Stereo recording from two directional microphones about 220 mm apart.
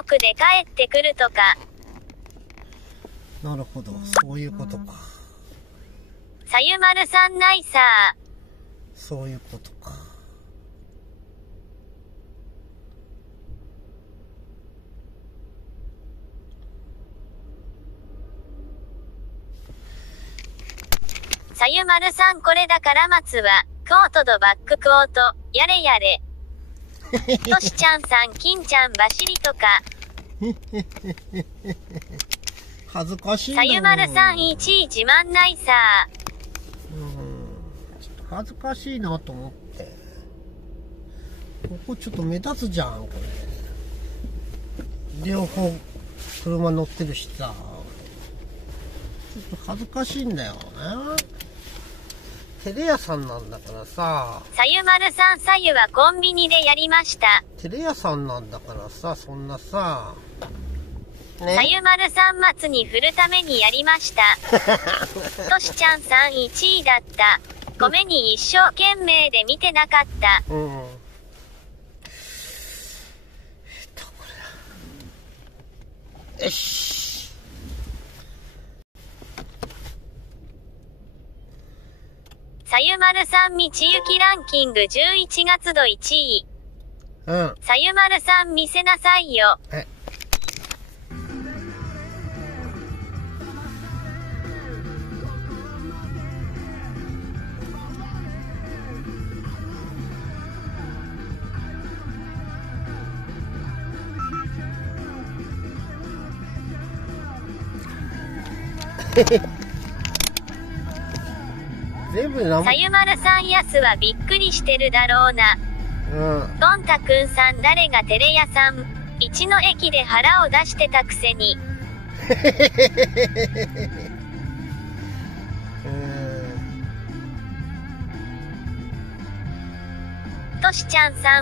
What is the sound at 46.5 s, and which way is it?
Speech, 10° right (ahead or behind).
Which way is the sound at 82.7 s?
50° left (ahead or behind).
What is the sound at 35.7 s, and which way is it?
Speech, 50° left (ahead or behind).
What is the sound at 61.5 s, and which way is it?
Speech, 55° left (ahead or behind).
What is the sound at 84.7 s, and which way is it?
A woman's voice, 50° left (ahead or behind).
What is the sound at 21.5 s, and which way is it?
Speech, 50° left (ahead or behind).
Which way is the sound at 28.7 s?
50° left (ahead or behind).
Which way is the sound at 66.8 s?
55° left (ahead or behind).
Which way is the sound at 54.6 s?
50° left (ahead or behind).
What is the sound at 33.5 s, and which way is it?
Speech, 50° left (ahead or behind).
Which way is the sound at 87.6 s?
55° left (ahead or behind).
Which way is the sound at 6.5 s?
50° left (ahead or behind).